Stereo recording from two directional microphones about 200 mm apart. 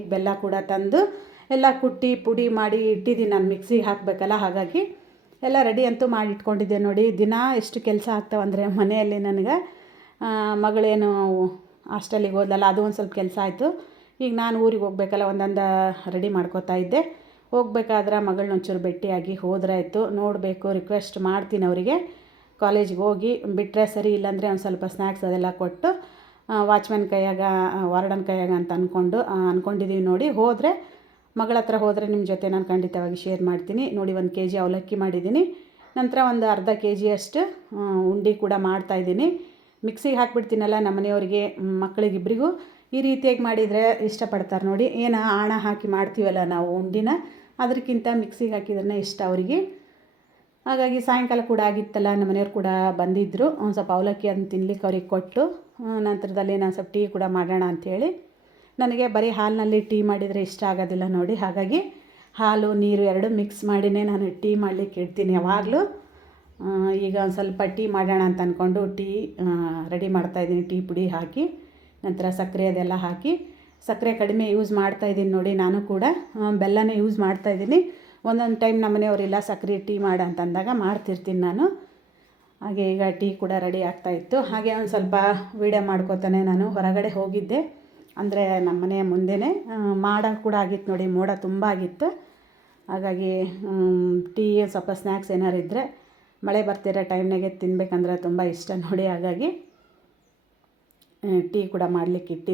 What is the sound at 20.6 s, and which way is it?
Speech, 20° right (ahead or behind).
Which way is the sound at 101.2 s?
20° right (ahead or behind).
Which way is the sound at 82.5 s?
20° right (ahead or behind).